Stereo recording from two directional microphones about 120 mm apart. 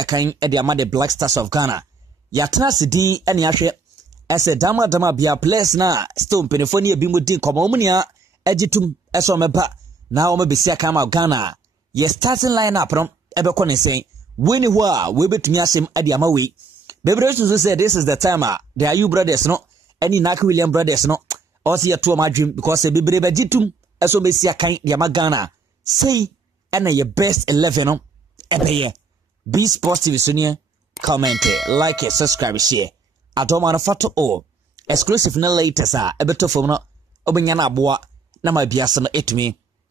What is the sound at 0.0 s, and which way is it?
Speech, 35° right (ahead or behind).